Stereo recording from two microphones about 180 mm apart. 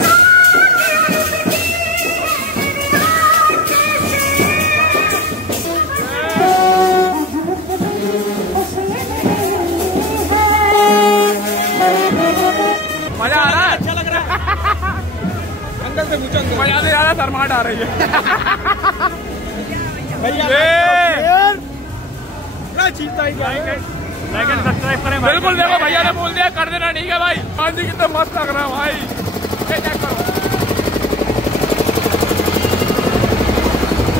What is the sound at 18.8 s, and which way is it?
Speech, 25° left (ahead or behind).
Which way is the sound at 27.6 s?
10° left (ahead or behind).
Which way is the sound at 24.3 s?
Centre (ahead or behind).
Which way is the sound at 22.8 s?
70° left (ahead or behind).